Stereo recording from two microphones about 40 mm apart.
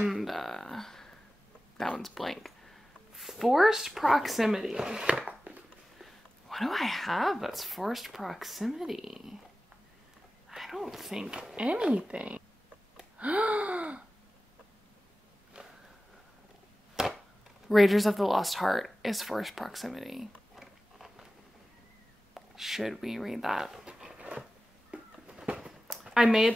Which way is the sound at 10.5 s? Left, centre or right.
Centre.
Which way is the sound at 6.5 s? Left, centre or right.
Centre.